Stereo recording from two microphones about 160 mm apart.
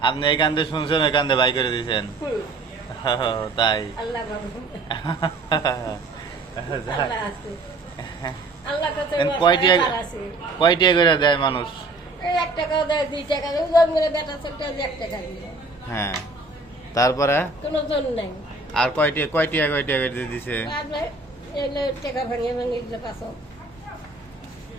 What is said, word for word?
আপনি এই কান্দে শুনছেন, ওই কান্দে বাই করে দিয়েছেন। তাই কয়টিয়া করে দেয় মানুষ? হ্যাঁ, তারপরে আর কয়টিয়া কয়টিয়া কয়টিয়া করে দিছে?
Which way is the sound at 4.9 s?
30° left (ahead or behind).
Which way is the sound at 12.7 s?
30° left (ahead or behind).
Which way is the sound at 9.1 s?
30° left (ahead or behind).